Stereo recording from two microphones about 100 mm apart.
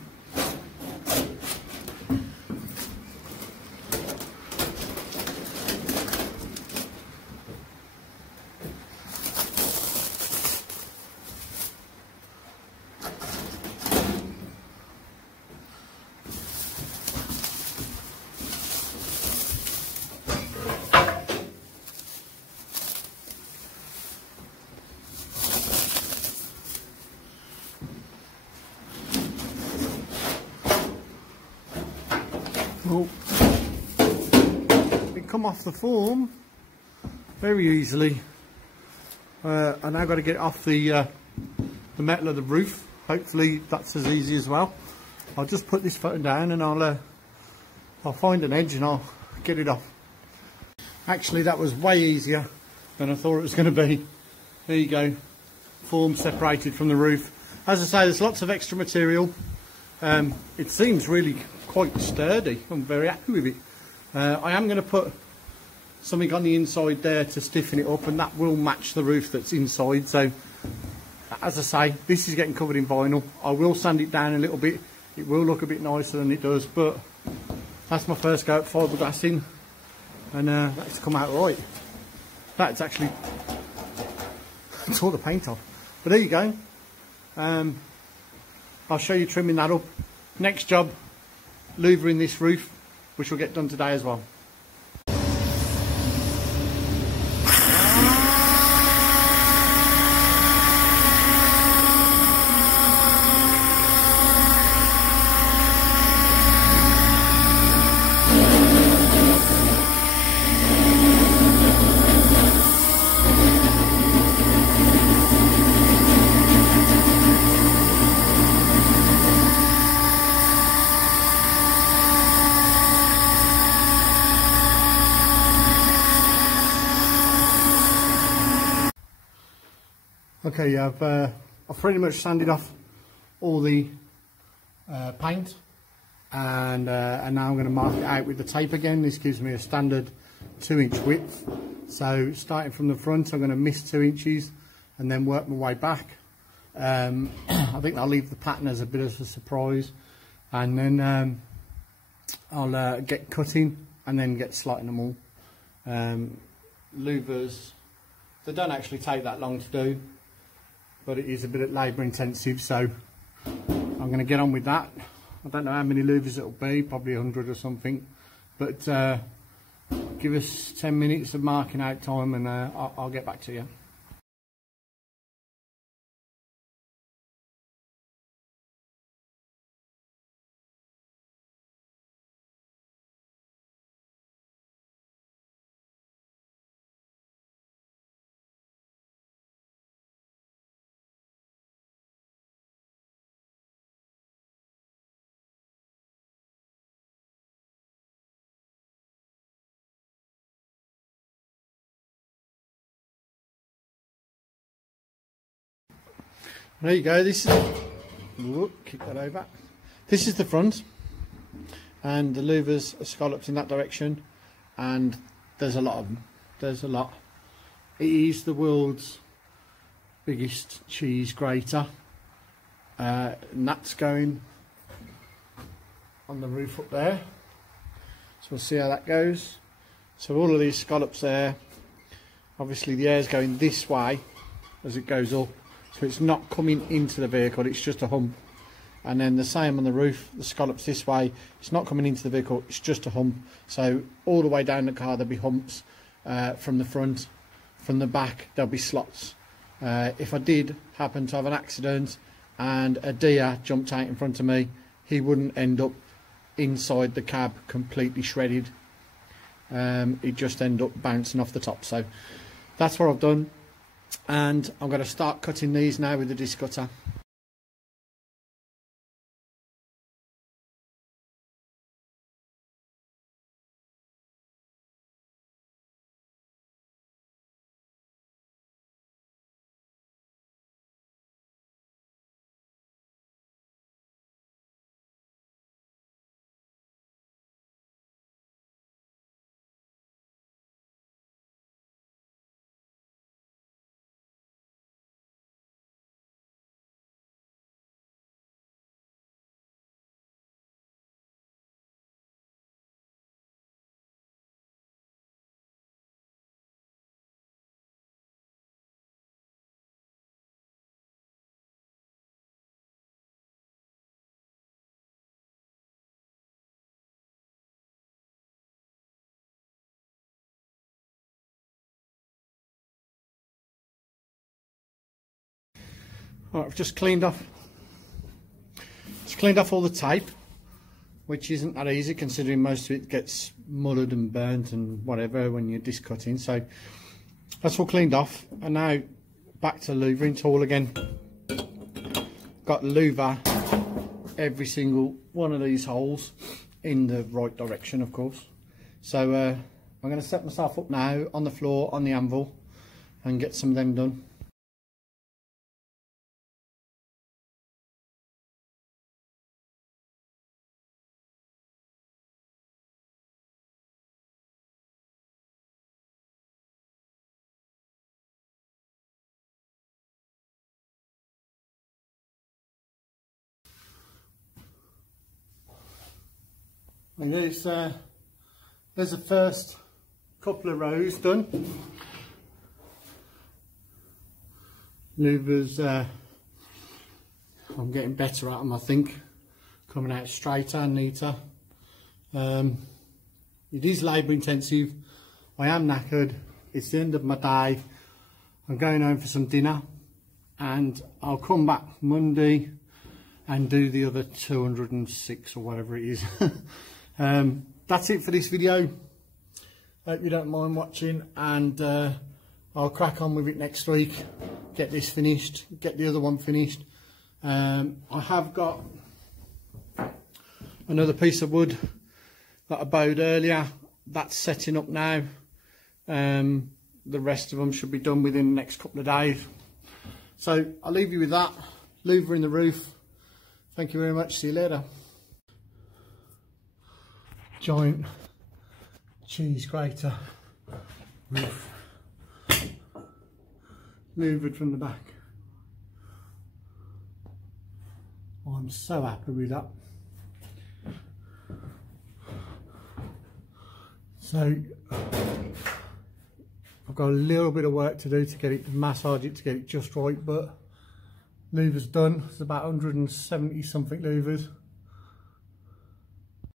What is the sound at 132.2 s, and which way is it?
Speech, 30° left (ahead or behind).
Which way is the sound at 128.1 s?
Centre (ahead or behind).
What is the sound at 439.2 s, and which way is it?
Speech, centre (ahead or behind).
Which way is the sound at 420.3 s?
Centre (ahead or behind).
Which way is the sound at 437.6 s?
10° left (ahead or behind).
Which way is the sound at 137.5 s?
20° left (ahead or behind).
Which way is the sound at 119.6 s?
Centre (ahead or behind).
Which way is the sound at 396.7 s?
45° left (ahead or behind).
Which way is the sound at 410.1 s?
85° left.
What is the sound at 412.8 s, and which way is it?
Speech, 65° left (ahead or behind).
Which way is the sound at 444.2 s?
Centre (ahead or behind).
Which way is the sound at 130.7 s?
25° left (ahead or behind).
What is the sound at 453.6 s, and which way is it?
Gasp, 30° left (ahead or behind).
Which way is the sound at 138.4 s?
45° left (ahead or behind).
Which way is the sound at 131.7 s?
35° left (ahead or behind).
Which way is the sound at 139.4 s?
25° left (ahead or behind).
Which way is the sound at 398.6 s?
20° left (ahead or behind).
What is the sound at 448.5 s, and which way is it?
Speech, 5° right (ahead or behind).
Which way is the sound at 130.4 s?
40° left (ahead or behind).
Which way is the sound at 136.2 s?
35° left (ahead or behind).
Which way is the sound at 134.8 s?
Centre (ahead or behind).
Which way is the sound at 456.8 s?
35° left (ahead or behind).